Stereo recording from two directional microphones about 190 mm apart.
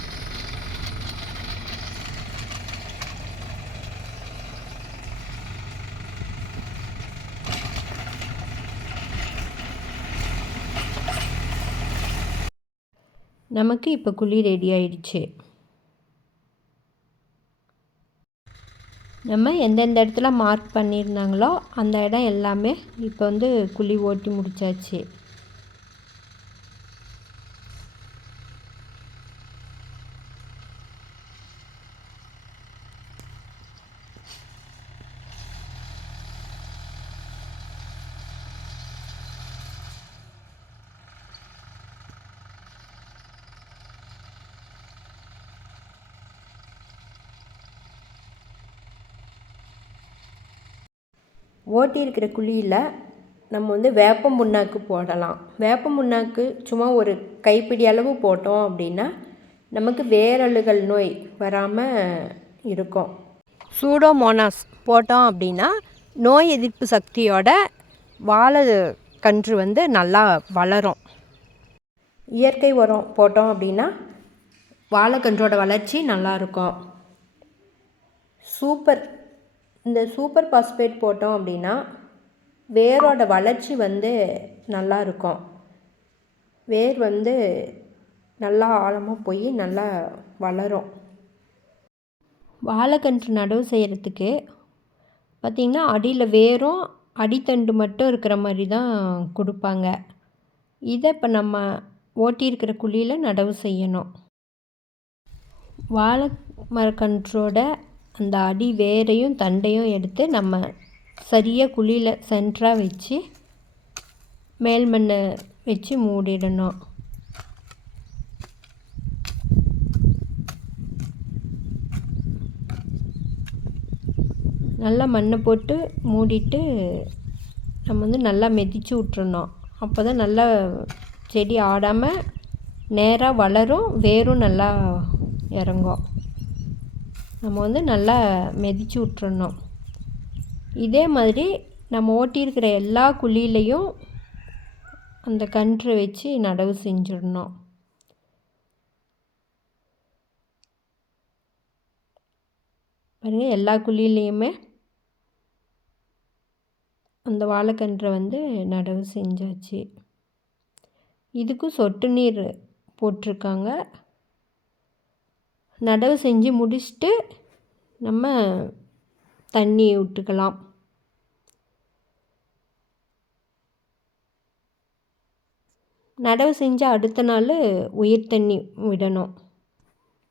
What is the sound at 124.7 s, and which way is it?
A woman's voice, 25° left (ahead or behind).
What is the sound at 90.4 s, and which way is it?
Speech, 15° left (ahead or behind).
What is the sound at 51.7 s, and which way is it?
A woman's voice, 15° left (ahead or behind).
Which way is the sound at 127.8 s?
25° left (ahead or behind).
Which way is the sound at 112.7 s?
25° left (ahead or behind).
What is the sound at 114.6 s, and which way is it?
A woman's voice, 25° left (ahead or behind).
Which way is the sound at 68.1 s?
10° right (ahead or behind).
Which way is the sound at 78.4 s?
10° left (ahead or behind).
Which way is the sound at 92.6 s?
25° left (ahead or behind).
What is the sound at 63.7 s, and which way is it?
Speech, 5° left (ahead or behind).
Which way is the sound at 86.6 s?
15° left (ahead or behind).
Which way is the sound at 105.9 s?
25° left (ahead or behind).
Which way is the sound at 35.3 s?
30° left (ahead or behind).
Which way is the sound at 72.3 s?
15° left (ahead or behind).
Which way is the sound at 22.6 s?
25° left (ahead or behind).